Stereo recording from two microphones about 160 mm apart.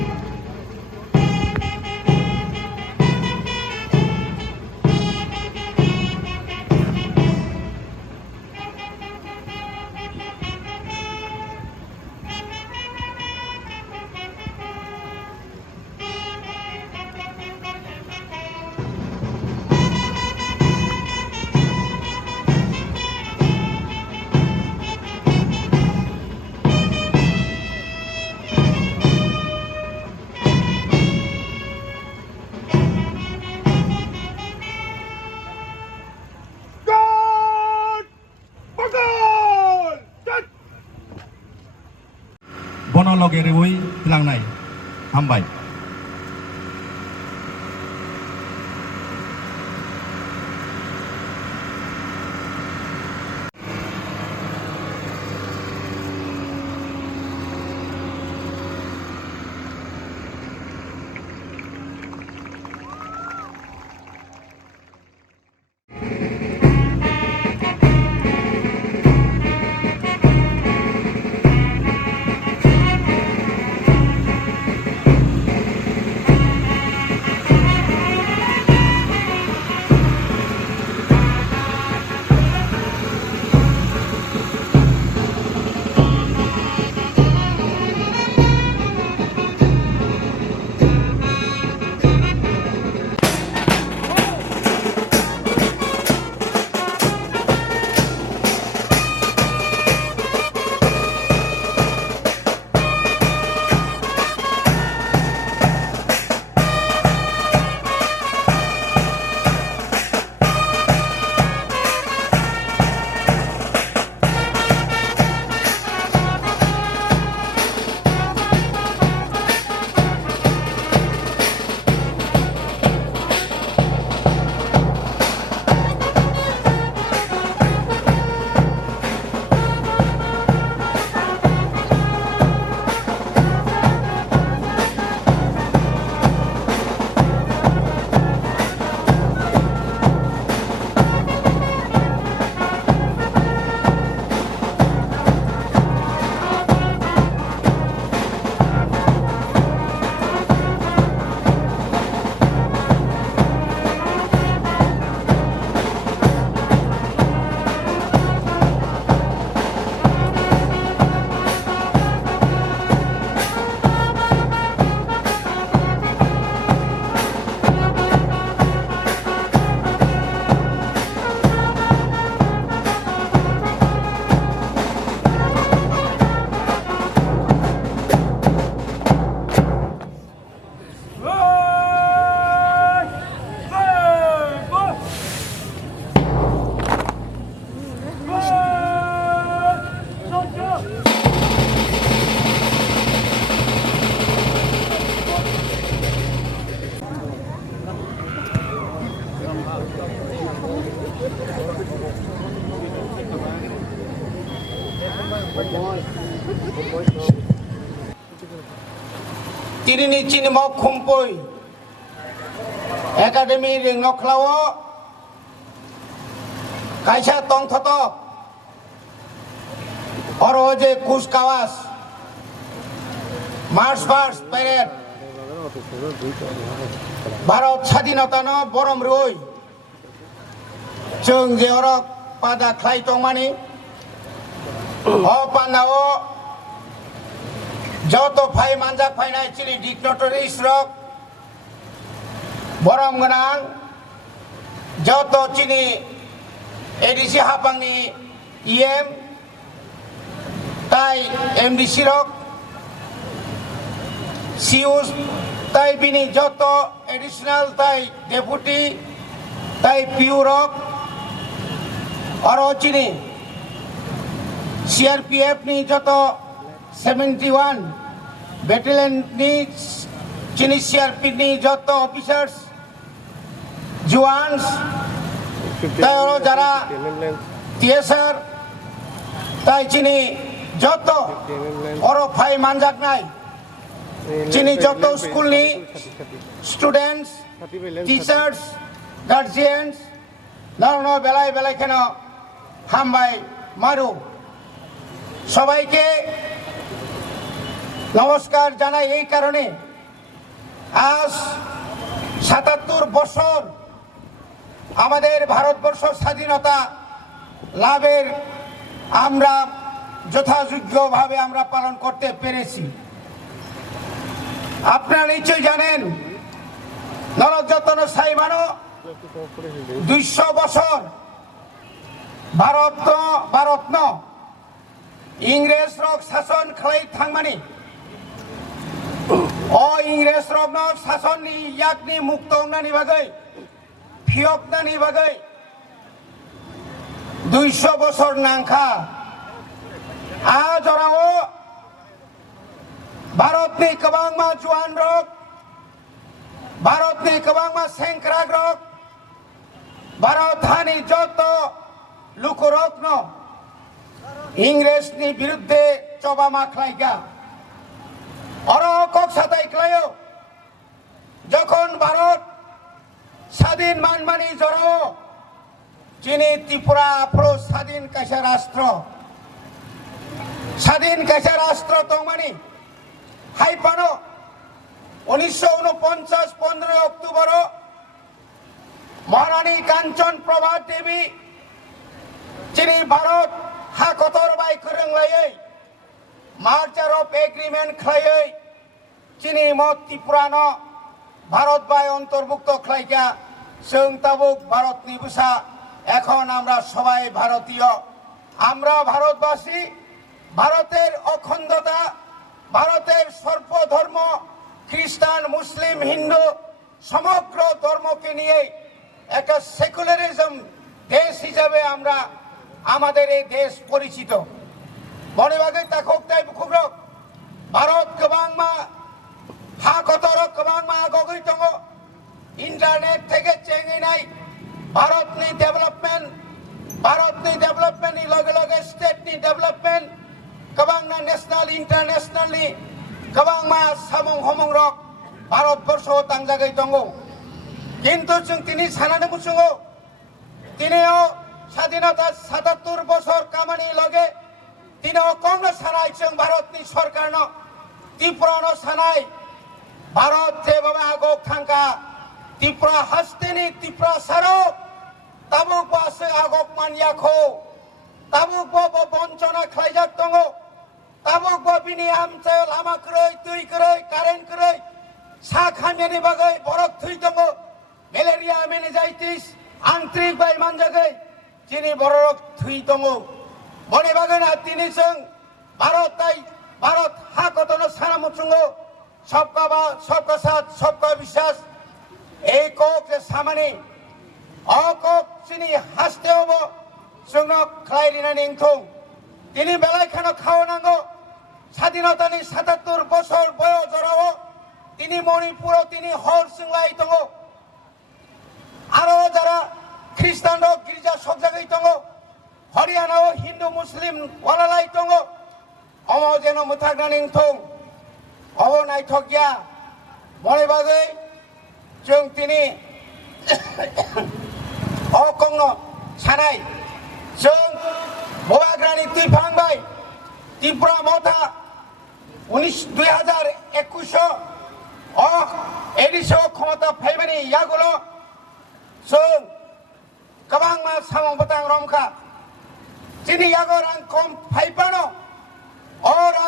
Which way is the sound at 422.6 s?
25° left (ahead or behind).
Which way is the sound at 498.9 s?
25° left (ahead or behind).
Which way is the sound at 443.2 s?
25° left (ahead or behind).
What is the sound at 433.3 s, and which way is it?
A man's voice, 25° left (ahead or behind).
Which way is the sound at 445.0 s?
25° left (ahead or behind).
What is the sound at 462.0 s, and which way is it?
A man's voice, 25° left (ahead or behind).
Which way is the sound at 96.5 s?
20° left (ahead or behind).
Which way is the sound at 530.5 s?
25° left (ahead or behind).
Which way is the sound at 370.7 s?
25° left (ahead or behind).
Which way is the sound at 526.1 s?
25° left (ahead or behind).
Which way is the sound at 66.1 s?
65° left (ahead or behind).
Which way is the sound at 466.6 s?
25° left (ahead or behind).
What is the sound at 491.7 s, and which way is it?
A man's voice, 25° left (ahead or behind).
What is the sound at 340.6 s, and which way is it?
A man's voice, 25° left (ahead or behind).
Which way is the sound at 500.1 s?
25° left (ahead or behind).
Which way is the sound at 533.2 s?
25° left (ahead or behind).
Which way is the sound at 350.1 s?
25° left (ahead or behind).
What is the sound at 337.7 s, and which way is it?
A man's voice, 25° left (ahead or behind).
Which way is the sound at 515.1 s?
25° left (ahead or behind).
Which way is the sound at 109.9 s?
15° left (ahead or behind).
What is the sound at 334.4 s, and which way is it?
A man's voice, 25° left (ahead or behind).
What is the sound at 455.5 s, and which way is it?
A man's voice, 25° left (ahead or behind).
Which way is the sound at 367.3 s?
25° left (ahead or behind).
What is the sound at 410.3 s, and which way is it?
A man's voice, 25° left (ahead or behind).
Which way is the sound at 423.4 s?
25° left (ahead or behind).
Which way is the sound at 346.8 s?
25° left (ahead or behind).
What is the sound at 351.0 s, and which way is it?
A man's voice, 25° left (ahead or behind).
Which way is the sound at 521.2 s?
25° left (ahead or behind).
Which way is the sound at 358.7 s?
25° left (ahead or behind).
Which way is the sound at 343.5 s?
25° left (ahead or behind).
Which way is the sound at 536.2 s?
25° left (ahead or behind).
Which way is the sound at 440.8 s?
25° left (ahead or behind).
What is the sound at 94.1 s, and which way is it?
Drum, 15° left (ahead or behind).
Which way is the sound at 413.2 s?
15° right (ahead or behind).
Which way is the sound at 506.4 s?
25° left (ahead or behind).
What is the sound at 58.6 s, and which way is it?
Vehicle, 30° left (ahead or behind).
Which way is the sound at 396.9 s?
25° left (ahead or behind).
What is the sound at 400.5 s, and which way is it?
A man's voice, 25° left (ahead or behind).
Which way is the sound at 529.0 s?
25° left (ahead or behind).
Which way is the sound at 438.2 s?
25° left (ahead or behind).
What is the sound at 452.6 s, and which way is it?
A man's voice, 25° left (ahead or behind).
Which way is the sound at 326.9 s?
20° right (ahead or behind).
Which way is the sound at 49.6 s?
20° left (ahead or behind).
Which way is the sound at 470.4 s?
25° left (ahead or behind).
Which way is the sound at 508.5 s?
25° left (ahead or behind).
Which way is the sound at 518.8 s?
25° left (ahead or behind).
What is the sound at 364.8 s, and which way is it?
A man's voice, 20° right (ahead or behind).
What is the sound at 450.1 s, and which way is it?
A man's voice, 25° left (ahead or behind).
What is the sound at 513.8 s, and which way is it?
Cough, 25° left (ahead or behind).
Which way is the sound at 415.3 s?
25° left (ahead or behind).